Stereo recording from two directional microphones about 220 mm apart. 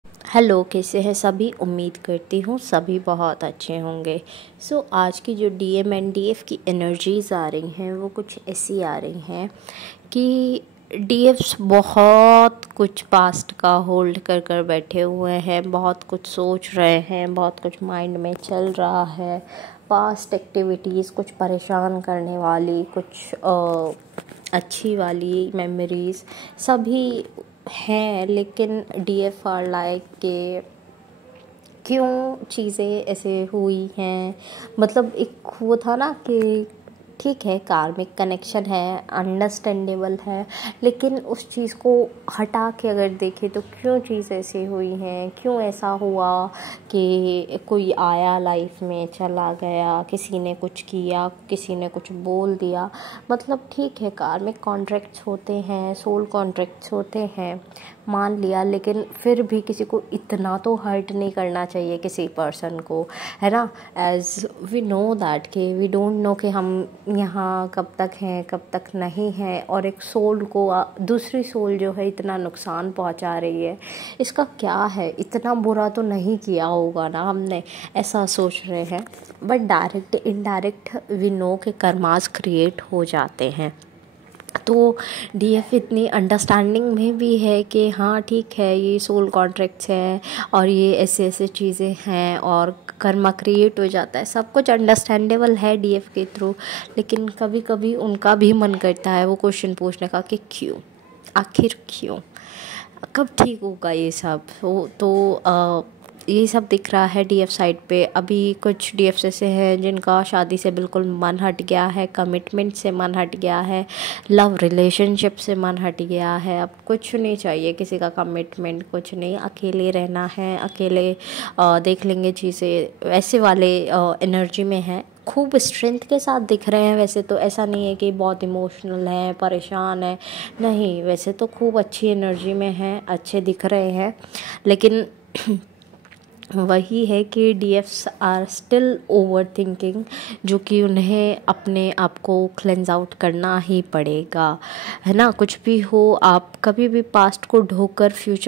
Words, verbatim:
Hello, कैसे हैं सभी। उम्मीद करती हूँ सभी बहुत अच्छे होंगे। सो so, आज की जो D M and D F की एनर्जीज़ आ रही हैं वो कुछ ऐसी आ रही हैं कि डी एफ्स बहुत कुछ पास्ट का होल्ड कर कर बैठे हुए हैं, बहुत कुछ सोच रहे हैं, बहुत कुछ माइंड में चल रहा है। पास्ट एक्टिविटीज़ कुछ परेशान करने वाली, कुछ आ, अच्छी वाली मेमोरीज़ सभी हैं, लेकिन डी एफ आर लाइक के क्यों चीज़ें ऐसे हुई हैं। मतलब एक वो था ना कि ठीक है कार्मिक कनेक्शन है, अंडरस्टैंडेबल है, लेकिन उस चीज़ को हटा के अगर देखें तो क्यों चीज़ ऐसी हुई हैं, क्यों ऐसा हुआ कि कोई आया लाइफ में चला गया, किसी ने कुछ किया, किसी ने कुछ बोल दिया। मतलब ठीक है कार्मिक कॉन्ट्रैक्ट्स होते हैं, सोल कॉन्ट्रैक्ट्स होते हैं, मान लिया, लेकिन फिर भी किसी को इतना तो हर्ट नहीं करना चाहिए किसी पर्सन को, है ना। एज वी नो दैट कि वी डोंट नो कि हम यहाँ कब तक हैं कब तक नहीं हैं, और एक सोल को दूसरी सोल जो है इतना नुकसान पहुँचा रही है, इसका क्या है। इतना बुरा तो नहीं किया होगा ना हमने, ऐसा सोच रहे हैं। But direct indirect we know कि कर्मास क्रिएट हो जाते हैं। तो डी एफ इतनी अंडरस्टैंडिंग में भी है कि हाँ ठीक है ये सोल कॉन्ट्रैक्ट्स हैं और ये ऐसे ऐसे चीज़ें हैं और कर्मा क्रिएट हो जाता है, सब कुछ अंडरस्टैंडेबल है डी एफ के थ्रू। लेकिन कभी कभी उनका भी मन करता है वो क्वेश्चन पूछने का कि क्यों, आखिर क्यों, कब ठीक होगा ये सब। तो, तो आ, ये सब दिख रहा है डी एफ साइड पे। अभी कुछ डी एफ ऐसे हैं जिनका शादी से बिल्कुल मन हट गया है, कमिटमेंट से मन हट गया है, लव रिलेशनशिप से मन हट गया है। अब कुछ नहीं चाहिए किसी का कमिटमेंट, कुछ नहीं, अकेले रहना है, अकेले आ, देख लेंगे चीज़ें, वैसे वाले एनर्जी में है। खूब स्ट्रेंथ के साथ दिख रहे हैं वैसे तो, ऐसा नहीं है कि बहुत इमोशनल है, परेशान है, नहीं, वैसे तो खूब अच्छी एनर्जी में हैं, अच्छे दिख रहे हैं। लेकिन वही है कि D Fs are still over thinking, जो कि उन्हें अपने आप को क्लेंज आउट करना ही पड़ेगा, है ना। कुछ भी हो, आप कभी भी पास्ट को ढोकर फ्यूचर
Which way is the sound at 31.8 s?
10° right (ahead or behind).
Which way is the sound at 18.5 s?
20° right (ahead or behind).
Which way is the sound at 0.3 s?
30° right (ahead or behind).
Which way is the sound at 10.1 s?
30° right (ahead or behind).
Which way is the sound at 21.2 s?
15° right (ahead or behind).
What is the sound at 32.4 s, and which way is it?
A woman's voice, 20° right (ahead or behind).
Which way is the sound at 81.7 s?
30° right (ahead or behind).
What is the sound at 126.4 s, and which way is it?
A woman's voice, 35° right (ahead or behind).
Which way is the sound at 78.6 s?
15° right (ahead or behind).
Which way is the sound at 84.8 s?
40° right (ahead or behind).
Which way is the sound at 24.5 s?
30° right (ahead or behind).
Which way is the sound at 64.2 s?
25° right (ahead or behind).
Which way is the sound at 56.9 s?
5° right (ahead or behind).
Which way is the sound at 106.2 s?
40° right (ahead or behind).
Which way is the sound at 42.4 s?
10° right (ahead or behind).